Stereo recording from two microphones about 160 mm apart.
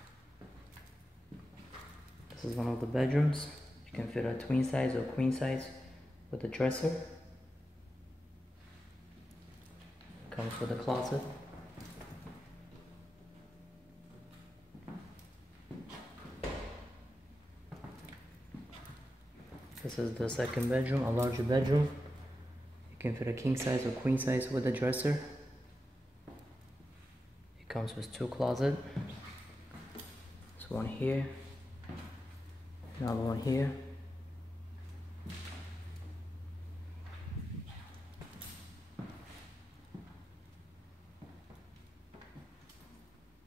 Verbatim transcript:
This is one of the bedrooms. You can fit a twin size or queen size with a dresser. Comes with a closet. This is the second bedroom, a larger bedroom. You can fit a king size or queen size with a dresser. It comes with two closets. There's one here, another one here.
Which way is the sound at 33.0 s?
20° left (ahead or behind).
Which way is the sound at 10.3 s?
Centre (ahead or behind).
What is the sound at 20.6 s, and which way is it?
Speech, 10° right (ahead or behind).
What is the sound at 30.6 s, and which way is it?
Speech, 10° left (ahead or behind).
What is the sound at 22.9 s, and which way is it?
Speech, 15° right (ahead or behind).